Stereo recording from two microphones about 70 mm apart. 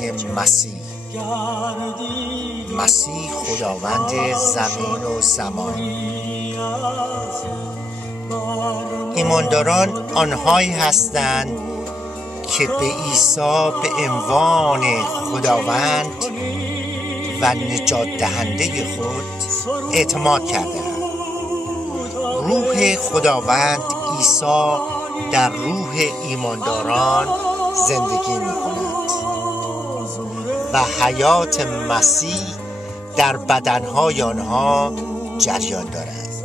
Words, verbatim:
مسیح. مسیح خداوند زمین و زمان. ایمانداران آنهایی هستند که به عیسی به عنوان خداوند و نجات دهنده خود اعتماد کردند. روح خداوند عیسی در روح ایمانداران زندگی می‌کند و حیات مسیح در بدنهای آنها جریان دارد.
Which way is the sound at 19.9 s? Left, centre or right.
Centre.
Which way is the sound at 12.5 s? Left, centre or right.
Centre.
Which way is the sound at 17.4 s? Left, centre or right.
Centre.